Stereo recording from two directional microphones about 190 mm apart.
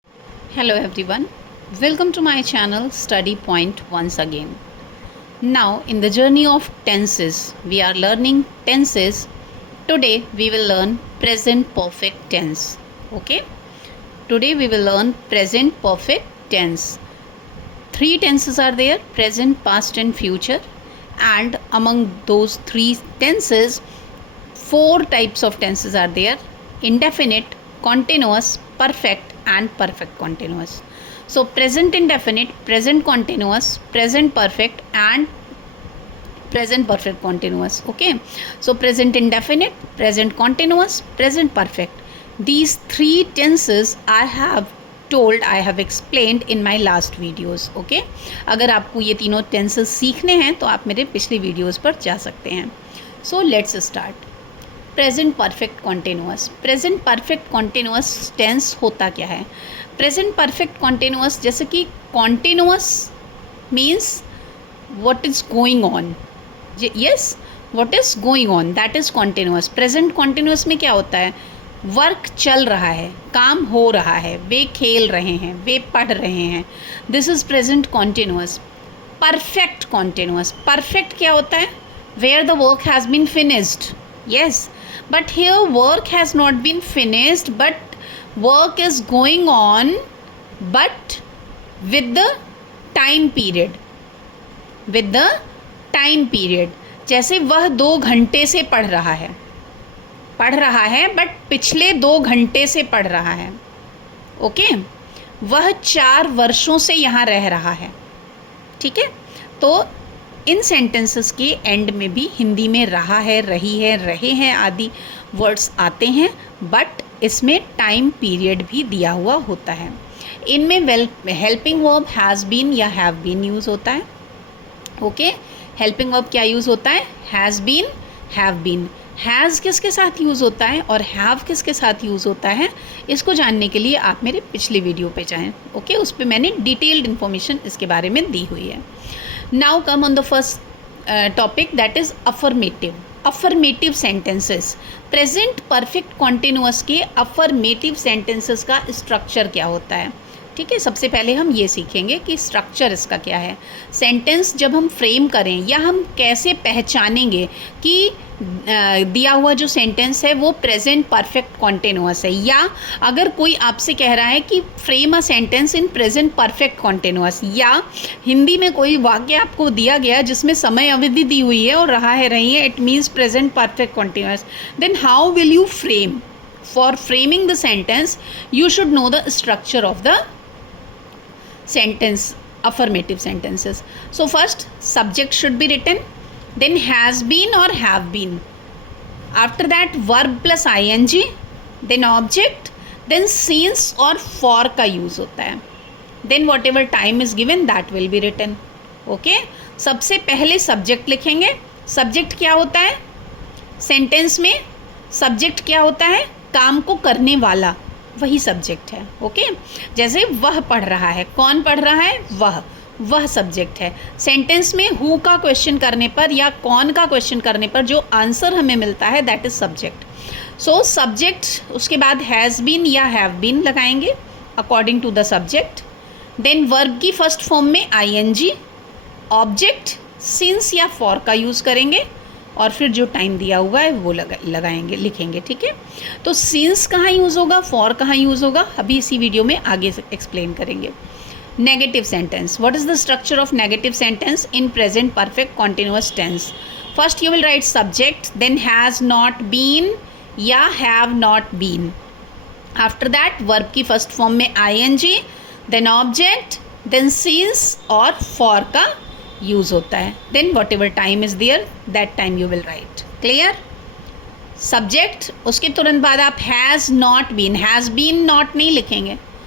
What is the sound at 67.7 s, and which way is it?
A woman's voice, 45° left (ahead or behind).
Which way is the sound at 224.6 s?
45° left (ahead or behind).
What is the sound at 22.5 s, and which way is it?
A woman's voice, 45° left (ahead or behind).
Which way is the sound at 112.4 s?
45° left (ahead or behind).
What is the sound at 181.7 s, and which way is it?
A woman's voice, 45° left (ahead or behind).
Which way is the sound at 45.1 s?
45° left (ahead or behind).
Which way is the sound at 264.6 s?
45° left (ahead or behind).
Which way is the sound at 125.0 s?
45° left (ahead or behind).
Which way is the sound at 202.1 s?
45° left (ahead or behind).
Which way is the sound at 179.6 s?
40° left (ahead or behind).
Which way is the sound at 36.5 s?
45° left (ahead or behind).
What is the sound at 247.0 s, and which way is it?
A woman's voice, 40° left (ahead or behind).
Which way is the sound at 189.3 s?
45° left (ahead or behind).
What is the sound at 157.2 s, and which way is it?
A woman's voice, 45° left (ahead or behind).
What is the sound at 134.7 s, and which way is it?
A woman's voice, 45° left (ahead or behind).